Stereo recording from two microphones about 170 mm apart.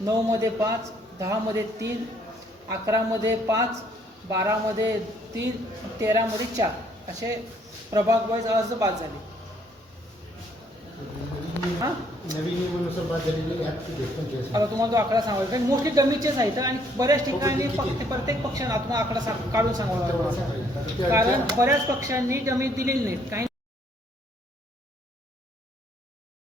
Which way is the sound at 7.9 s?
20° right (ahead or behind).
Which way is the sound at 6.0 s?
20° right (ahead or behind).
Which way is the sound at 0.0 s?
20° right (ahead or behind).